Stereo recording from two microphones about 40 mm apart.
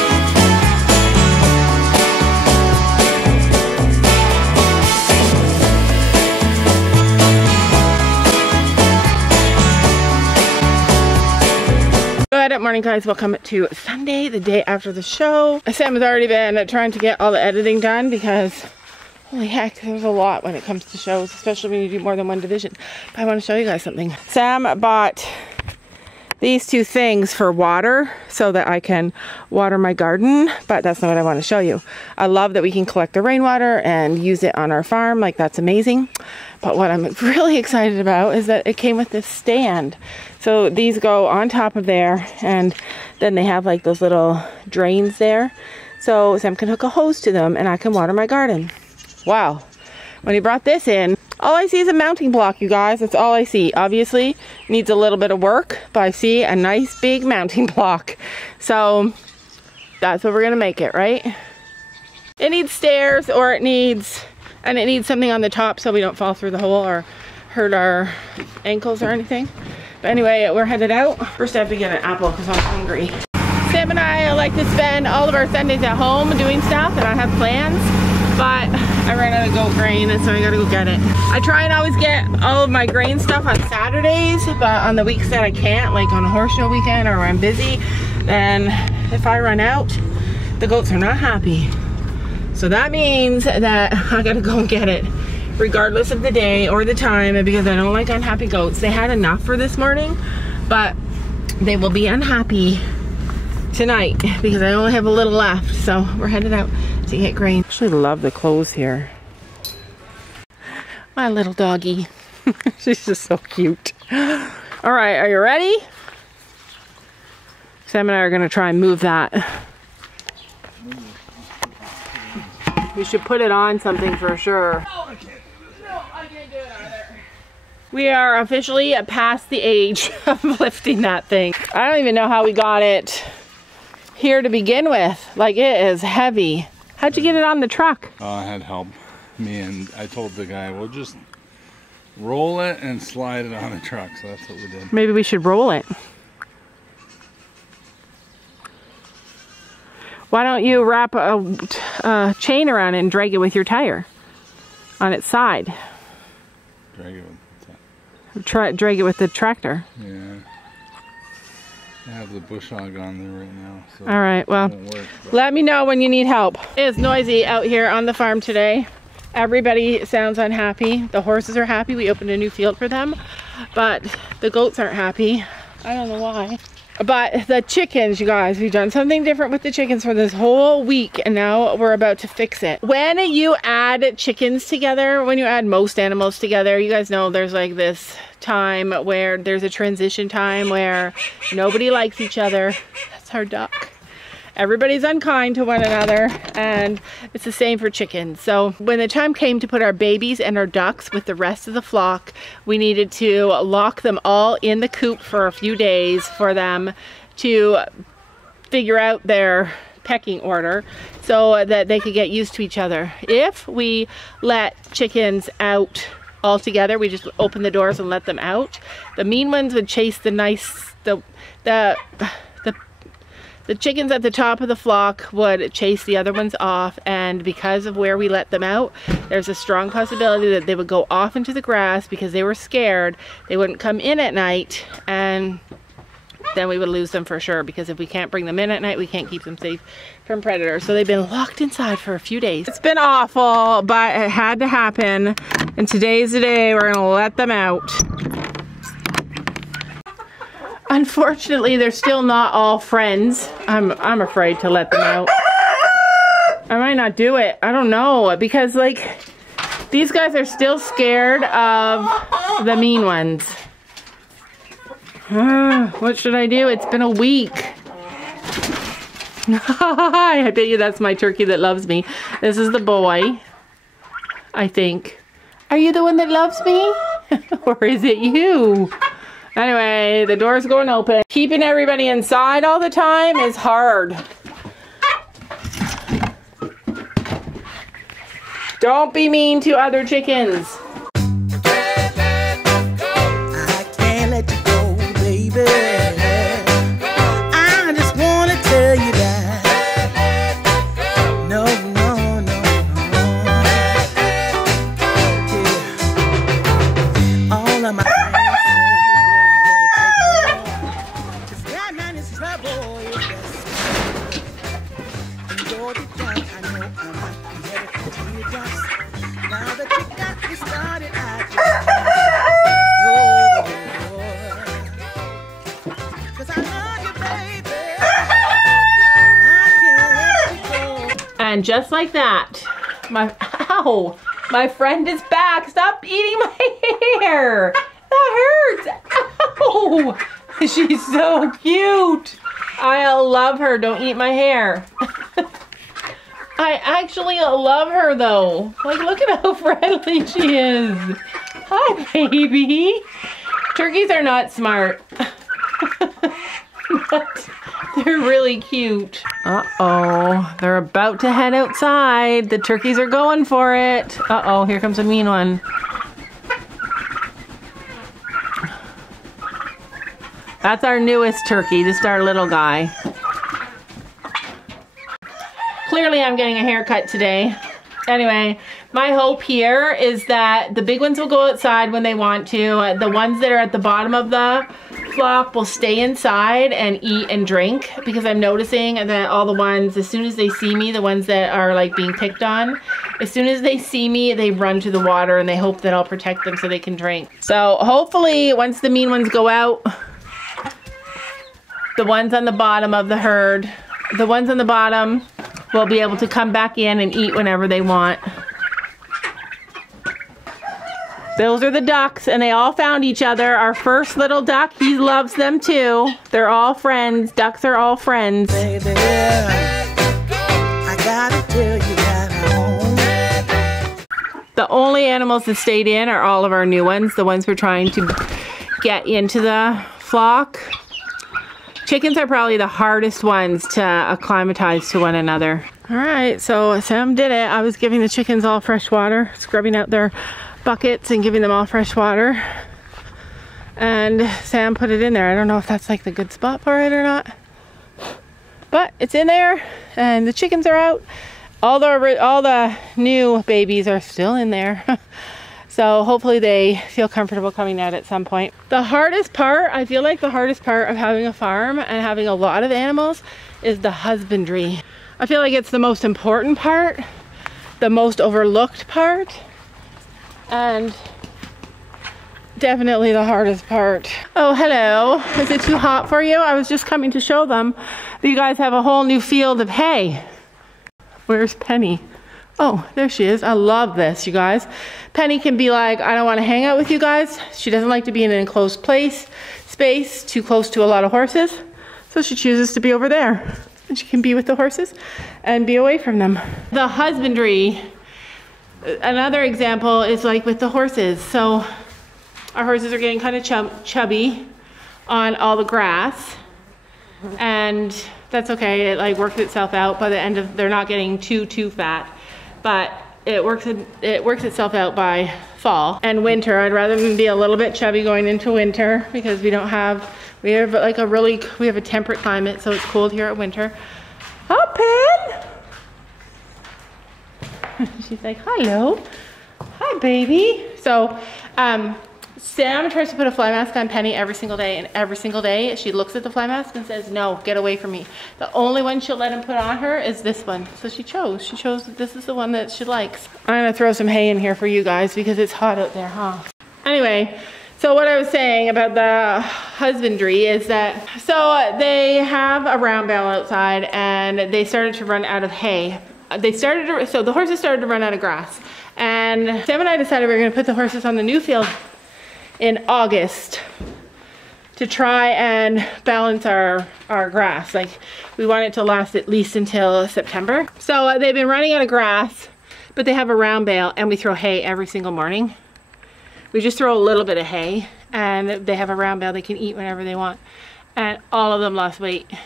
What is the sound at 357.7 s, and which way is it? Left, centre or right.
Speech, centre.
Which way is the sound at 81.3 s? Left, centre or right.
Centre.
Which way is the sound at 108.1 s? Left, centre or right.
Left.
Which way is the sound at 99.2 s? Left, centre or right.
Centre.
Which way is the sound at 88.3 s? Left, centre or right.
Centre.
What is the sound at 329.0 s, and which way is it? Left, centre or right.
Music, centre.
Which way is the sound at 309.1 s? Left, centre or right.
Centre.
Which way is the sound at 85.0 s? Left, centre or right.
Centre.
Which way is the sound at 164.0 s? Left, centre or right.
Left.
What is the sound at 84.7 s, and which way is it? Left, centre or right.
A woman's voice, left.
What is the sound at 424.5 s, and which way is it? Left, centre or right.
Speech, centre.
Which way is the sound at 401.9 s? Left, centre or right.
Centre.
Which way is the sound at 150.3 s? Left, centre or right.
Left.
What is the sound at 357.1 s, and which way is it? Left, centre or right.
Fowl, right.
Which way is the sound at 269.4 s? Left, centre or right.
Centre.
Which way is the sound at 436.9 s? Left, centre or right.
Left.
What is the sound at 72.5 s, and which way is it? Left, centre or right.
Speech, centre.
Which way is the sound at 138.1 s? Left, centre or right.
Centre.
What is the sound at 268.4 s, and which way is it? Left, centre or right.
Bird, centre.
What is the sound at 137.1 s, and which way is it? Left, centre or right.
Speech, left.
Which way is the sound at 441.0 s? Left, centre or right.
Centre.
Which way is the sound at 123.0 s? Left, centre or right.
Left.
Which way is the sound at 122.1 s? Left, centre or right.
Right.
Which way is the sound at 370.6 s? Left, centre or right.
Centre.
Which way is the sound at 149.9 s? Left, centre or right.
Left.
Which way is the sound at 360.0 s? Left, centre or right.
Centre.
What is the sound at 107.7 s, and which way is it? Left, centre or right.
Speech, left.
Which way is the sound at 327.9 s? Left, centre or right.
Centre.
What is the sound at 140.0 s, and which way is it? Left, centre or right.
Speech, centre.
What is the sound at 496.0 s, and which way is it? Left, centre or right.
Speech, left.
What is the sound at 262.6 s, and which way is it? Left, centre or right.
Speech, left.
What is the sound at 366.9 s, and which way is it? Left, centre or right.
Turkey, centre.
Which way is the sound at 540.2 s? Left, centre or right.
Left.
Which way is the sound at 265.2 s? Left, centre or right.
Left.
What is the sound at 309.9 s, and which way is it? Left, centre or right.
Chicken, centre.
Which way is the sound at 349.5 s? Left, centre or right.
Centre.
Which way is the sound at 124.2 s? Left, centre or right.
Left.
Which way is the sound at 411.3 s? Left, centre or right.
Left.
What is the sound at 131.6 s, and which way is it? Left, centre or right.
Speech, left.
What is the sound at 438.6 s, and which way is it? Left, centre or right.
Speech, left.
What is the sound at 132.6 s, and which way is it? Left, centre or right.
Speech, centre.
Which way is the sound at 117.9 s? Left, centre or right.
Left.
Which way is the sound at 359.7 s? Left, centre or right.
Centre.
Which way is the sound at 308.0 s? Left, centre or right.
Centre.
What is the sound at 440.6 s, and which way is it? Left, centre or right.
Speech, left.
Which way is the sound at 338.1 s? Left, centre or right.
Centre.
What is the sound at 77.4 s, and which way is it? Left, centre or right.
Speech, centre.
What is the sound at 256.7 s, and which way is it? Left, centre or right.
Speech, left.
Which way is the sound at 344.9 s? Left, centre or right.
Centre.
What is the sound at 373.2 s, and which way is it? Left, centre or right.
Fowl, centre.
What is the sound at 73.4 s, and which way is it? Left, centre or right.
Vehicle, right.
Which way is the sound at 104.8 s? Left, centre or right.
Centre.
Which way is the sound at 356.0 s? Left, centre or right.
Centre.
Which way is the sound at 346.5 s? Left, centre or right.
Centre.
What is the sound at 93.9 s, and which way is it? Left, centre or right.
A woman's voice, centre.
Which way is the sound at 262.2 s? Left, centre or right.
Left.